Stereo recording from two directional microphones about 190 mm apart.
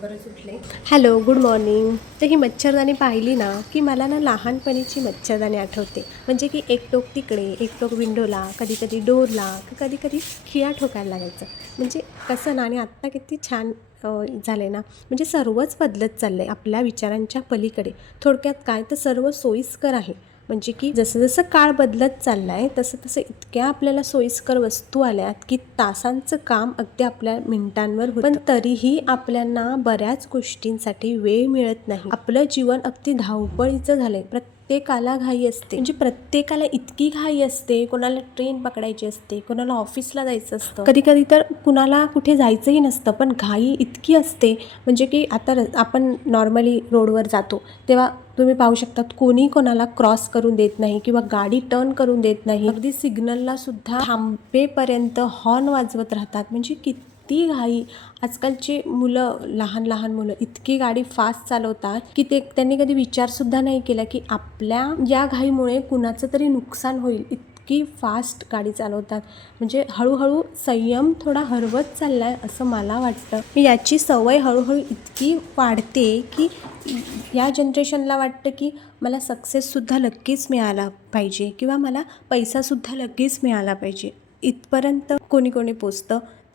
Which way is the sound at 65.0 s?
25° left (ahead or behind).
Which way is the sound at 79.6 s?
40° left (ahead or behind).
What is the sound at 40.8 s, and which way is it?
A woman's voice, 40° left (ahead or behind).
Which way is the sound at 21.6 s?
35° left (ahead or behind).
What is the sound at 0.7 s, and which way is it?
A woman's voice, 40° left (ahead or behind).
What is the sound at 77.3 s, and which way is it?
A woman's voice, 30° left (ahead or behind).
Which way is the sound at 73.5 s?
40° left (ahead or behind).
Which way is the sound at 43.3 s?
35° left (ahead or behind).